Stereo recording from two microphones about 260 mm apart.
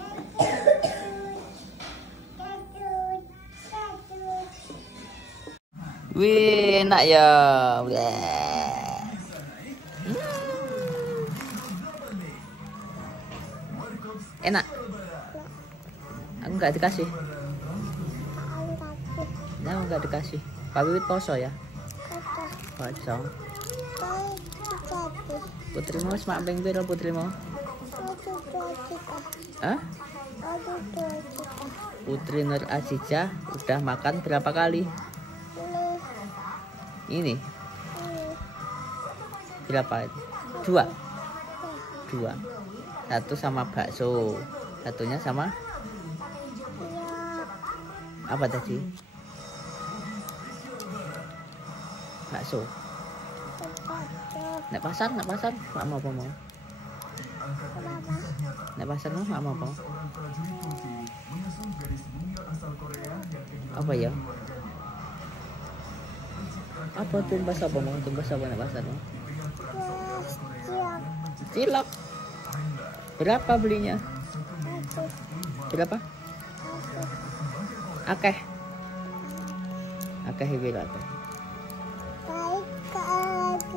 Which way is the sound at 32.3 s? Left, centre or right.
Centre.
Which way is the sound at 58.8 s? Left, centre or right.
Centre.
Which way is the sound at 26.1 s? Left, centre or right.
Centre.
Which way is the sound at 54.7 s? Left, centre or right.
Centre.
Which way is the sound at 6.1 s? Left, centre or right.
Centre.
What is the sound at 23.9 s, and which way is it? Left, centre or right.
Child singing, centre.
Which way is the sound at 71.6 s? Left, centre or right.
Centre.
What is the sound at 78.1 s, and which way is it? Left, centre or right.
Speech, centre.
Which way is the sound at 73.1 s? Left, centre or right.
Centre.